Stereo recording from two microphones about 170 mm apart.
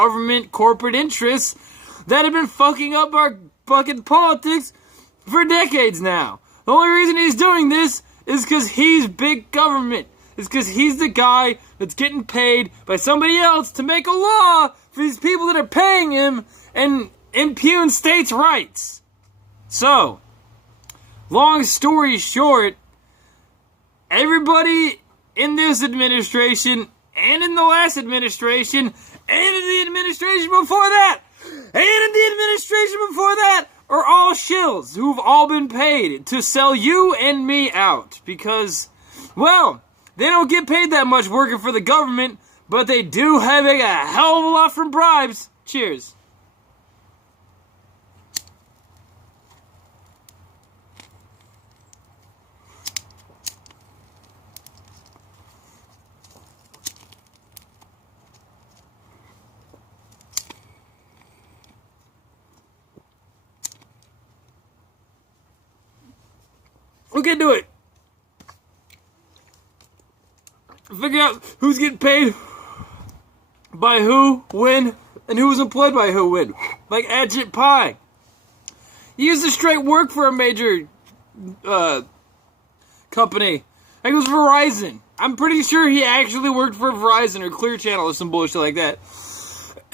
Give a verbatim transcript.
government corporate interests that have been fucking up our fucking politics for decades now. The only reason he's doing this is because he's big government. It's because he's the guy that's getting paid by somebody else to make a law for these people that are paying him and impugn states' rights. So, long story short, everybody in this administration and in the last administration and in the administration before that and in the administration before that are all shills who've all been paid to sell you and me out because, well, they don't get paid that much working for the government, but they do have a hell of a lot from bribes. Cheers. We'll get to it. Figure out who's getting paid by who, when, and who's employed by who, when. Like Agent Pie. He used to straight work for a major uh, company. I think it was Verizon. I'm pretty sure he actually worked for Verizon or Clear Channel or some bullshit like that.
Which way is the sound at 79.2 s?
10° left (ahead or behind).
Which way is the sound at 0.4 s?
15° left (ahead or behind).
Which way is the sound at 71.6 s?
10° left (ahead or behind).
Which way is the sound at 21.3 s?
10° left (ahead or behind).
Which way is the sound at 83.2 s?
15° left (ahead or behind).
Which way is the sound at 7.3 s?
15° left (ahead or behind).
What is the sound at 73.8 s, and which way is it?
Speech, 10° left (ahead or behind).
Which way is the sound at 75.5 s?
15° left (ahead or behind).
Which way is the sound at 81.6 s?
10° left (ahead or behind).